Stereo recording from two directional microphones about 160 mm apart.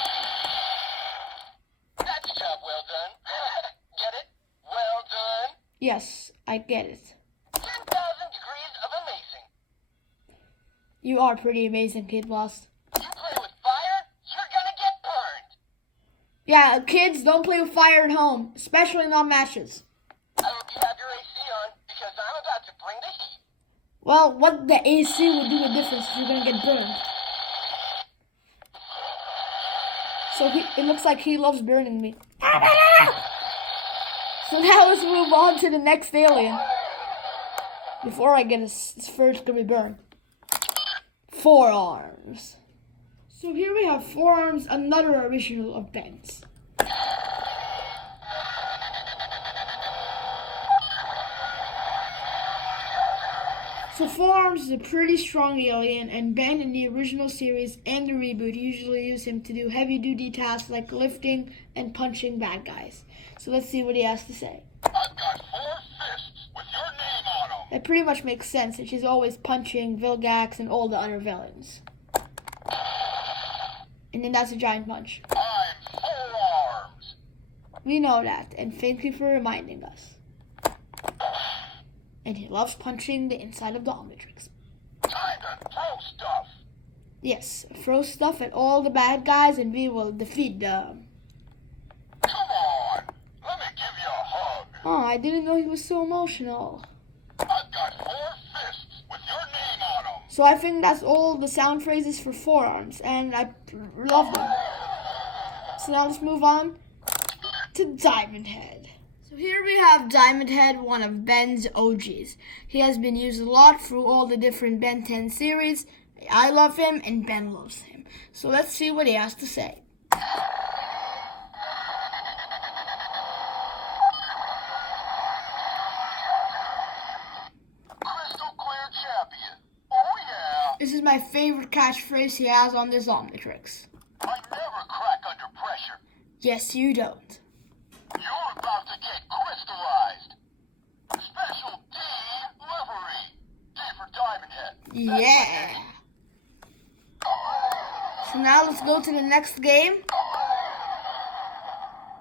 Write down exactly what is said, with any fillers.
That's a job well done. Get it? Well done? Yes, I get it. ten thousand degrees of amazing. You are pretty amazing, Kid Boss. You play with fire, you're gonna get burned. Yeah, kids, don't play with fire at home, especially not matches. I hope you have your A C on, because I'm about to bring the heat. Well, what the A C will do a difference if you're gonna get burned. So he, it looks like he loves burning me. So now let's move on to the next alien. Before I get his, his first gonna be burned. Forearms. So here we have Forearms, another original of Ben's. So Forearms is a pretty strong alien, and Ben in the original series and the reboot usually use him to do heavy duty tasks like lifting and punching bad guys. So let's see what he has to say. I've got four fists with your name on them. That pretty much makes sense since he's always punching Vilgax and all the other villains. And then that's a giant punch. I'm Forearms. We know that, and thank you for reminding us. And he loves punching the inside of the Omnitrix. Time to throw stuff. Yes, throw stuff at all the bad guys and we will defeat them. Come on, let me give you a hug. Oh, I didn't know he was so emotional. I've got four fists with your name on them. So I think that's all the sound phrases for Forearms, and I love them. So now let's move on to Diamond Head. So here we have Diamond Head, one of Ben's O Gs. He has been used a lot through all the different Ben ten series. I love him and Ben loves him. So let's see what he has to say. Crystal clear champion. Oh yeah. This is my favorite catchphrase he has on this Omnitrix. I never crack under pressure. Yes, you don't. You're about to get crystallized. Special D livery. D for Diamond Head. Yeah. So now let's go to the next game.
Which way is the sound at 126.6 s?
20° left (ahead or behind).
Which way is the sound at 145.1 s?
75° left (ahead or behind).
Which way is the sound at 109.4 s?
75° left (ahead or behind).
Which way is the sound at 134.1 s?
10° left (ahead or behind).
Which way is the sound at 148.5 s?
70° left (ahead or behind).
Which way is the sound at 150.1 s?
10° left (ahead or behind).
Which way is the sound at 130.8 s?
70° left (ahead or behind).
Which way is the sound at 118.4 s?
75° left (ahead or behind).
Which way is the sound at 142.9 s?
30° left (ahead or behind).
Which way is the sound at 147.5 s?
25° left (ahead or behind).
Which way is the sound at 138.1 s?
10° left (ahead or behind).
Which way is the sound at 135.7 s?
10° left (ahead or behind).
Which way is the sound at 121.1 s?
20° left (ahead or behind).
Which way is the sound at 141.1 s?
10° left (ahead or behind).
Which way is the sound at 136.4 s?
75° left (ahead or behind).